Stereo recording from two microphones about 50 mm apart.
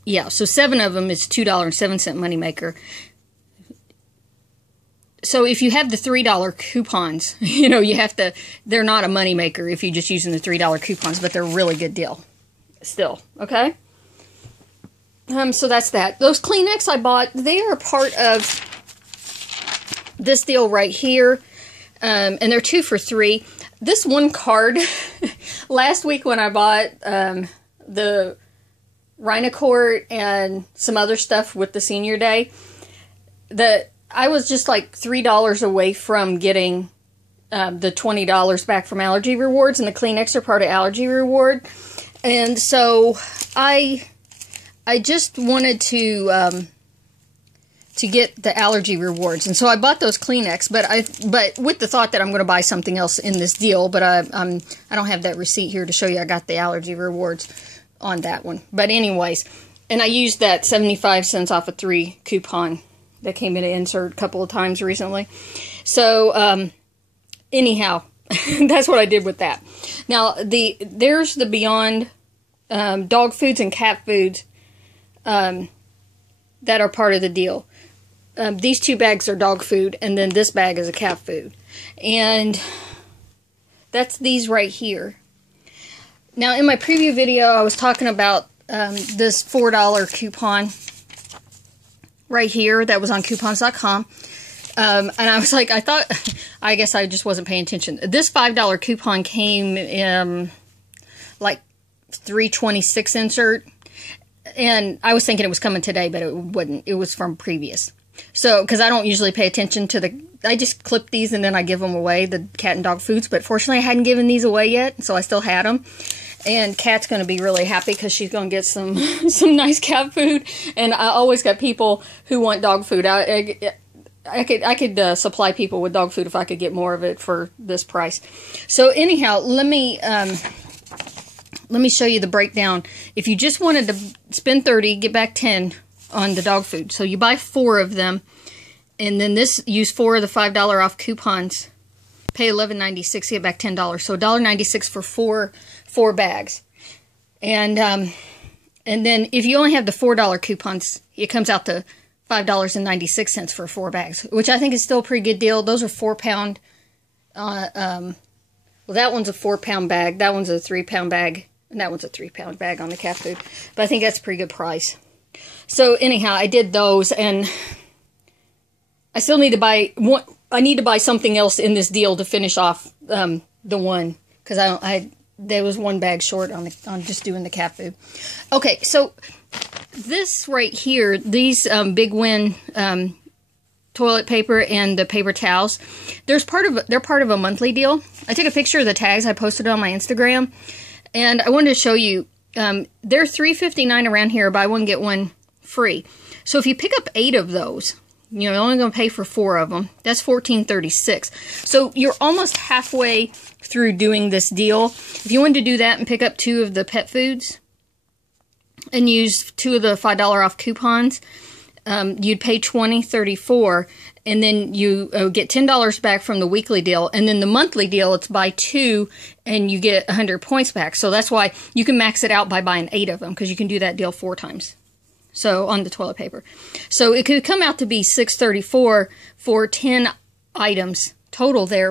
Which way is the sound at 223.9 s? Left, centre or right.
Right.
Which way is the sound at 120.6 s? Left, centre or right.
Right.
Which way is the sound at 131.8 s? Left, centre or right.
Right.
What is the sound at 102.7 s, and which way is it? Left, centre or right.
Speech, right.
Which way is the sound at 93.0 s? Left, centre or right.
Right.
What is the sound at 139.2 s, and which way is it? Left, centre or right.
A woman's voice, centre.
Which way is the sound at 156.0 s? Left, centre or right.
Centre.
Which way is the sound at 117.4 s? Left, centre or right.
Right.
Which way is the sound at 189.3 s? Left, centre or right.
Right.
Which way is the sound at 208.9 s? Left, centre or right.
Right.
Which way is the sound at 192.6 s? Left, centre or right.
Right.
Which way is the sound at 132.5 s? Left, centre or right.
Right.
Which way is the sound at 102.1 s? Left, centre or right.
Right.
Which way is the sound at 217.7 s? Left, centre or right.
Right.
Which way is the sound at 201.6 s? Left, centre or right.
Right.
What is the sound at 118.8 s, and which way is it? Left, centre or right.
A woman's voice, centre.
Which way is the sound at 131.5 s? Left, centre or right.
Right.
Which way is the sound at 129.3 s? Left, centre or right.
Right.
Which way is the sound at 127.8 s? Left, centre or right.
Right.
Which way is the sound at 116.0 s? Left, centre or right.
Right.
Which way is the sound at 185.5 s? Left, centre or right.
Right.